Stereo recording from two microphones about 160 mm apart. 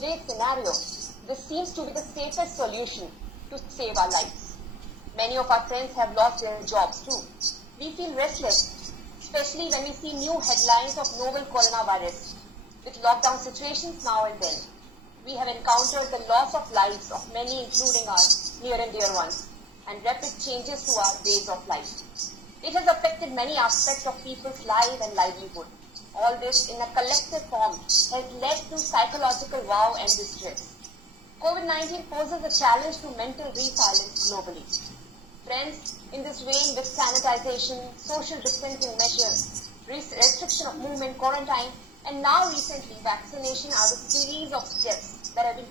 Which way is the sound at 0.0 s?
25° right (ahead or behind).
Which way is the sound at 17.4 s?
30° right (ahead or behind).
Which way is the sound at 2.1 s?
30° right (ahead or behind).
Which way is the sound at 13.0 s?
30° right (ahead or behind).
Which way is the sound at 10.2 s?
30° right (ahead or behind).